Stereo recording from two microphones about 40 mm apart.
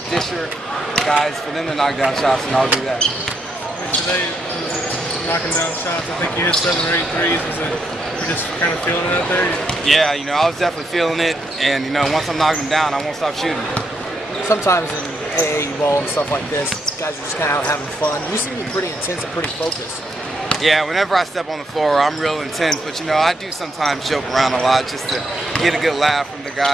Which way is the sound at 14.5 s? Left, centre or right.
Left.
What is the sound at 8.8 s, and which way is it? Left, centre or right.
Speech, left.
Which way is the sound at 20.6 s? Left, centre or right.
Centre.